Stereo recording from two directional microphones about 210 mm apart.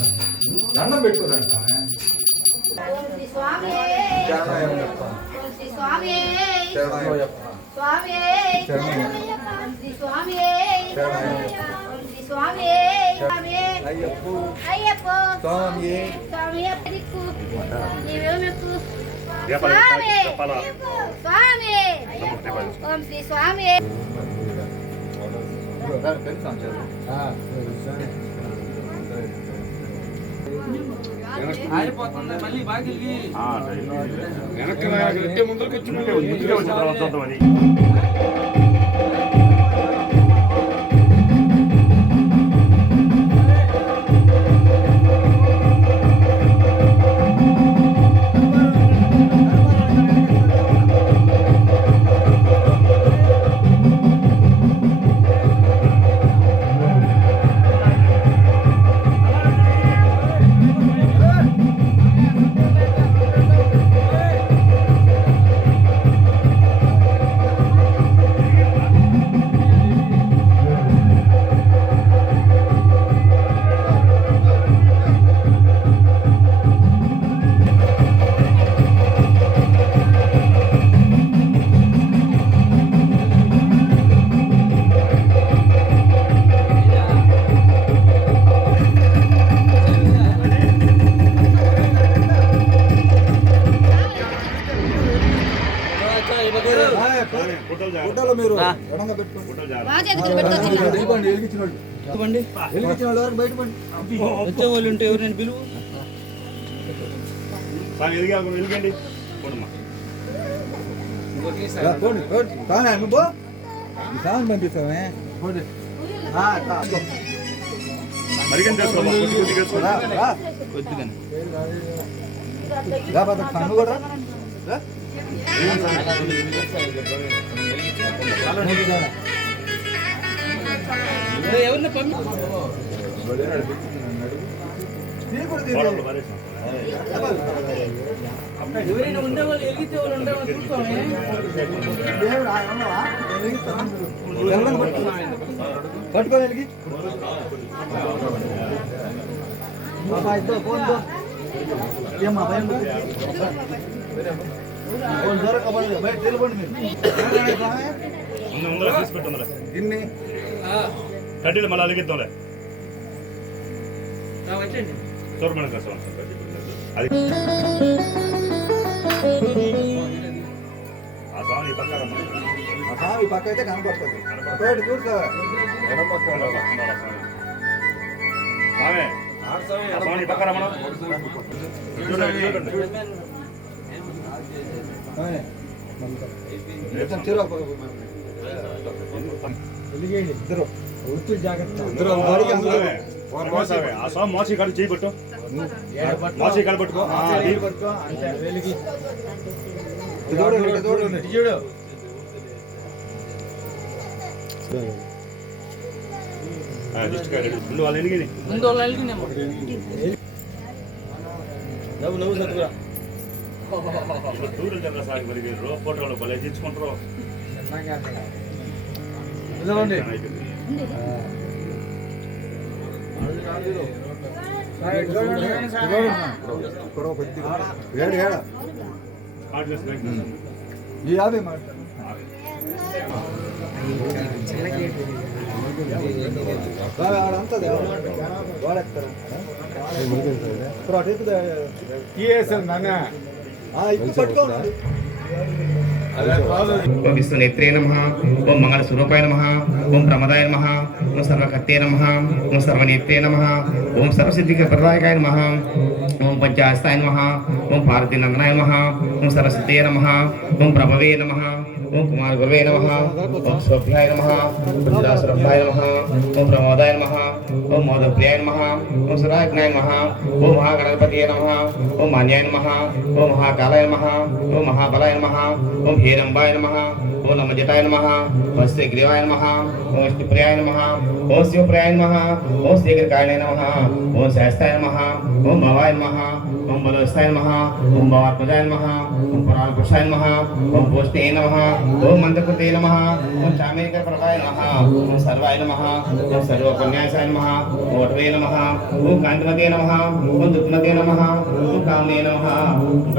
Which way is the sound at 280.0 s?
45° left (ahead or behind).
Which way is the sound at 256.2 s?
50° left (ahead or behind).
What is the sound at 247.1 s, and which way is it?
A man's voice, 50° left (ahead or behind).